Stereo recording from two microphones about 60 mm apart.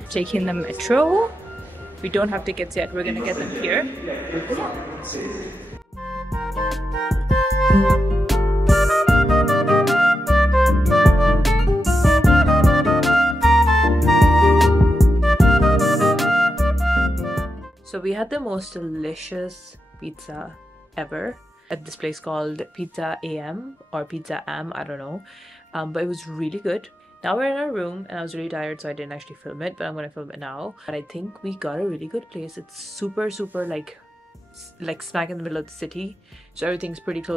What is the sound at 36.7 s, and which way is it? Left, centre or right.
Speech, centre.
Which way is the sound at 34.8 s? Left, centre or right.
Centre.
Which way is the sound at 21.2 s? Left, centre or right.
Centre.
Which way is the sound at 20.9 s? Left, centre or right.
Centre.